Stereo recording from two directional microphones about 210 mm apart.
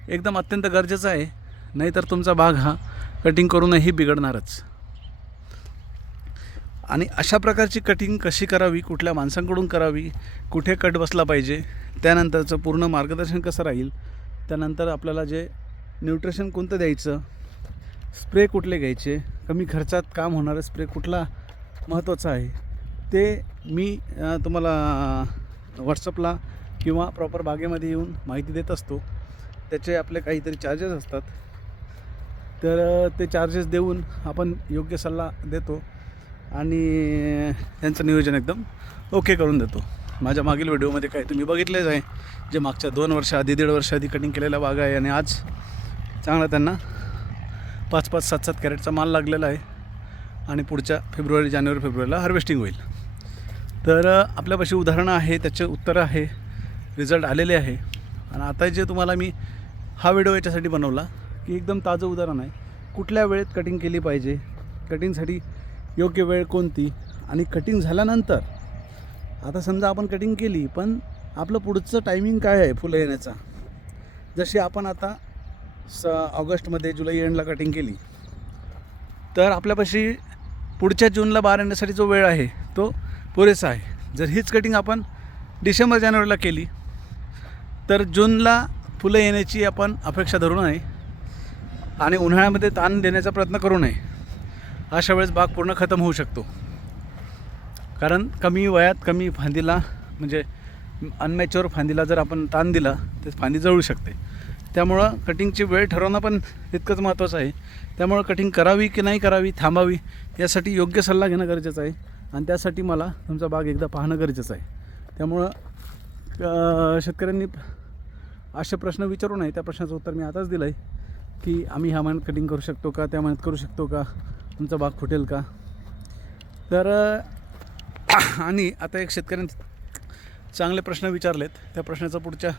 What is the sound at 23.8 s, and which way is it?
Speech, centre (ahead or behind).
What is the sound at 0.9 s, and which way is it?
Speech, 10° right (ahead or behind).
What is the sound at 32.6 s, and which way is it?
Speech, 5° right (ahead or behind).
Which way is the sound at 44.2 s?
Centre (ahead or behind).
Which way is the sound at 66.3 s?
20° right (ahead or behind).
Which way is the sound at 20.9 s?
Centre (ahead or behind).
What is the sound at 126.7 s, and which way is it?
A man's voice, 15° right (ahead or behind).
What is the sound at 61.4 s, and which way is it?
Speech, centre (ahead or behind).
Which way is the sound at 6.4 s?
Centre (ahead or behind).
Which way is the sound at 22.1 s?
15° right (ahead or behind).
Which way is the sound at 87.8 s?
Centre (ahead or behind).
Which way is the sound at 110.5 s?
5° right (ahead or behind).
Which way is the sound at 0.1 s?
Centre (ahead or behind).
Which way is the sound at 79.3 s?
Centre (ahead or behind).